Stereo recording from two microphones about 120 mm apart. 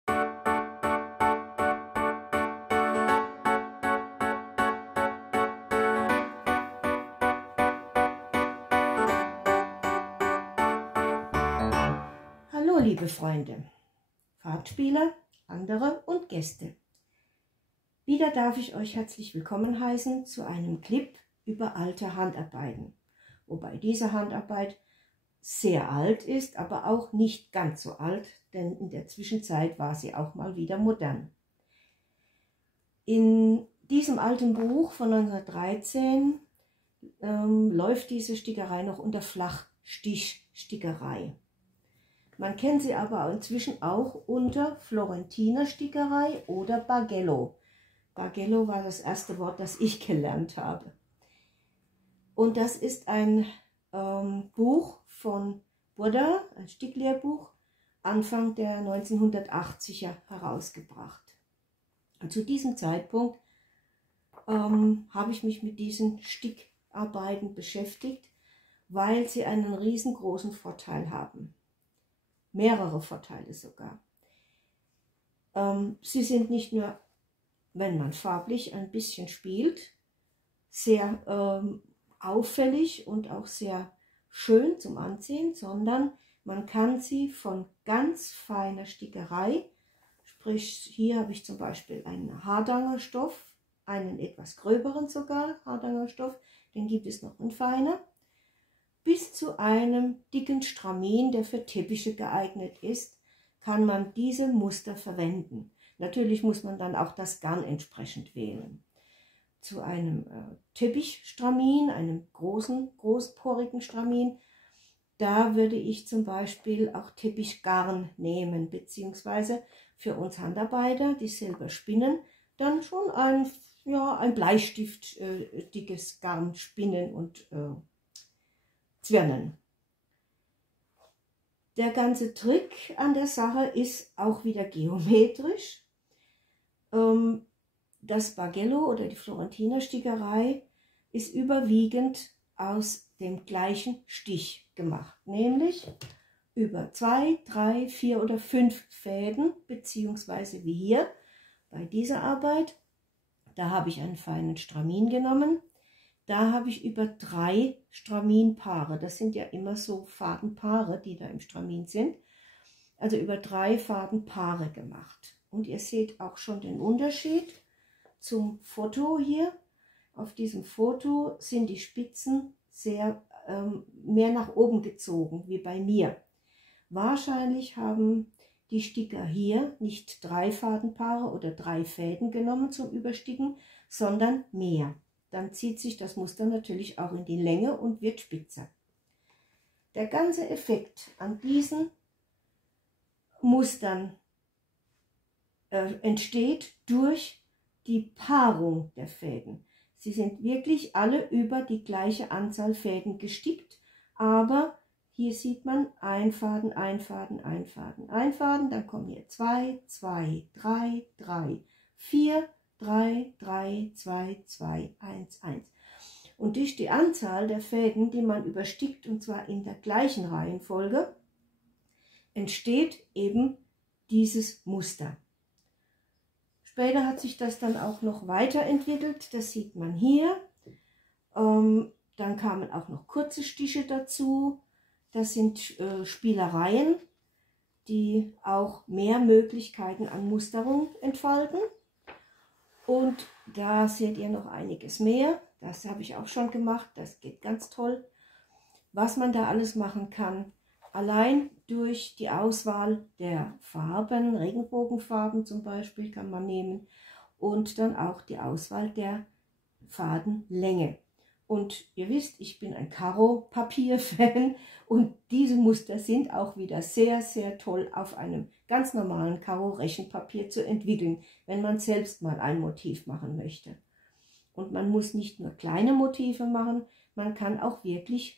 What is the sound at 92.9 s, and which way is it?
Speech, 50° right (ahead or behind).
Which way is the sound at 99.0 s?
55° right (ahead or behind).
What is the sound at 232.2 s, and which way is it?
Speech, 50° right (ahead or behind).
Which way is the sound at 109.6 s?
55° right (ahead or behind).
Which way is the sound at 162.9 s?
65° right (ahead or behind).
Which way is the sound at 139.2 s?
55° right (ahead or behind).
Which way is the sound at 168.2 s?
50° right (ahead or behind).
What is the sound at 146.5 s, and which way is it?
Speech, 55° right (ahead or behind).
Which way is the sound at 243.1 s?
60° right (ahead or behind).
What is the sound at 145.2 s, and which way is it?
Speech, 40° right (ahead or behind).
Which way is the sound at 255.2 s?
50° right (ahead or behind).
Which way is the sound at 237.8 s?
50° right (ahead or behind).